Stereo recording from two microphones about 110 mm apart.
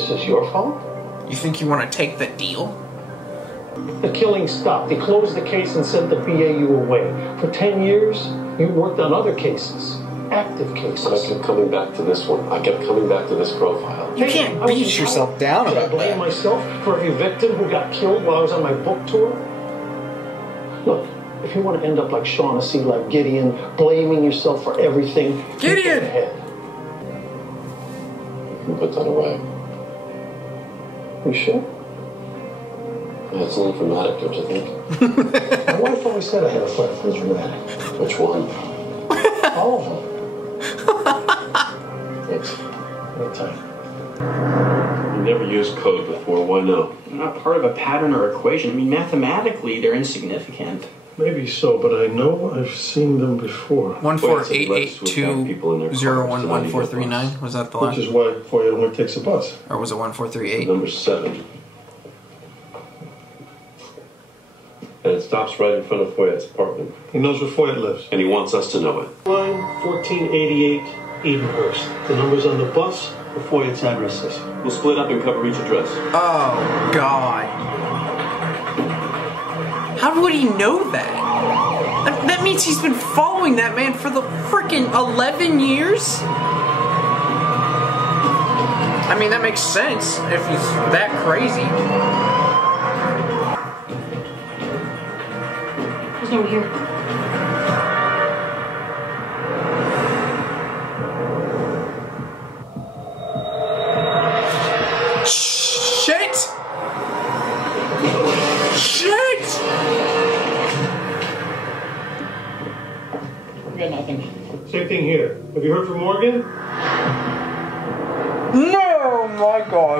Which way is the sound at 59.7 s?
5° left (ahead or behind).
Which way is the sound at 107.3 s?
25° right (ahead or behind).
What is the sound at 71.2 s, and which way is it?
Speech, 20° right (ahead or behind).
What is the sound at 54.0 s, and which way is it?
Speech, centre (ahead or behind).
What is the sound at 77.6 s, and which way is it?
Music, 25° right (ahead or behind).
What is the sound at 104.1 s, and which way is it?
Music, 20° right (ahead or behind).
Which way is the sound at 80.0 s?
5° left (ahead or behind).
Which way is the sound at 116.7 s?
20° right (ahead or behind).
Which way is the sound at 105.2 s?
5° left (ahead or behind).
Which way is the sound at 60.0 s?
5° left (ahead or behind).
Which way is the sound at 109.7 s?
20° right (ahead or behind).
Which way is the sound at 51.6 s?
20° right (ahead or behind).